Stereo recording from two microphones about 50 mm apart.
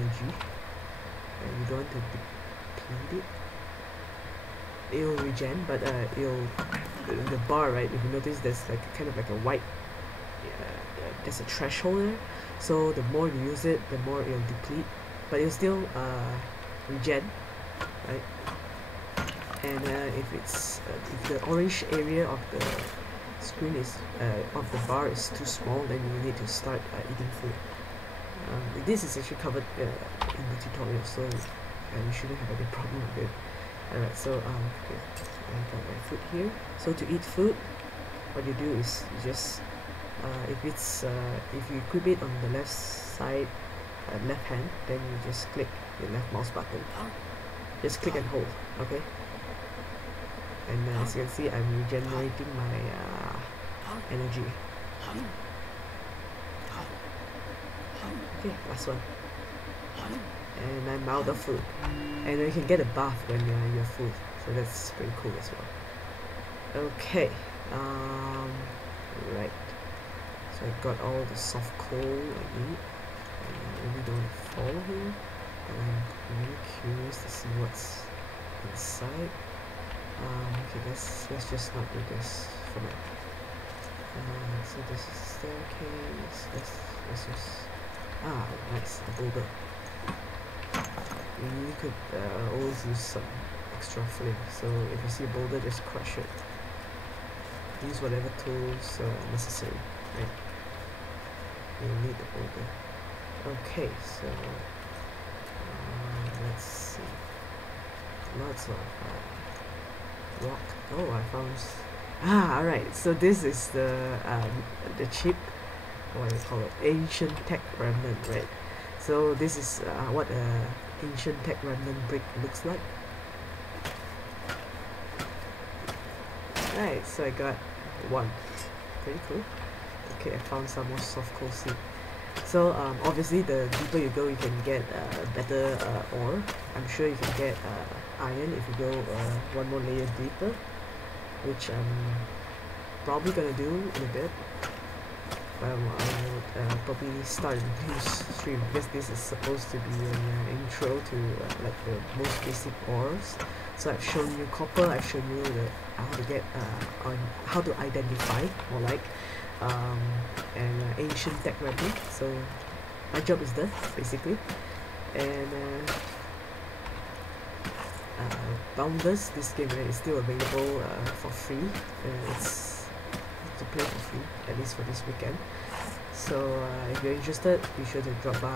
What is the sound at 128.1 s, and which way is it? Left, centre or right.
Speech, right.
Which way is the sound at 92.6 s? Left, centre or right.
Centre.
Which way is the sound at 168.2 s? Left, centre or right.
Centre.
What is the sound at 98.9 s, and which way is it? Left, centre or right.
Speech, centre.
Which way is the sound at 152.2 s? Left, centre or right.
Centre.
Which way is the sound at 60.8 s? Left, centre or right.
Centre.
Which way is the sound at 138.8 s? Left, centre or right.
Centre.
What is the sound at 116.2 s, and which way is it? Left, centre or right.
Speech, centre.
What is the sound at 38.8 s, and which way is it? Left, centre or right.
Speech, centre.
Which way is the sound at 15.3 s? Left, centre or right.
Centre.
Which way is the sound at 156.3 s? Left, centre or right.
Centre.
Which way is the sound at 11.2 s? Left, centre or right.
Centre.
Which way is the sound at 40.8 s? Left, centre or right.
Centre.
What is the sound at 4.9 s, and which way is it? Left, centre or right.
Speech, centre.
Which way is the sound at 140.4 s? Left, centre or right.
Centre.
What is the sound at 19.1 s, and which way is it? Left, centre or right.
Mechanisms, centre.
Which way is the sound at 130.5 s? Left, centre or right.
Centre.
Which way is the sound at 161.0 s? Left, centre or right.
Centre.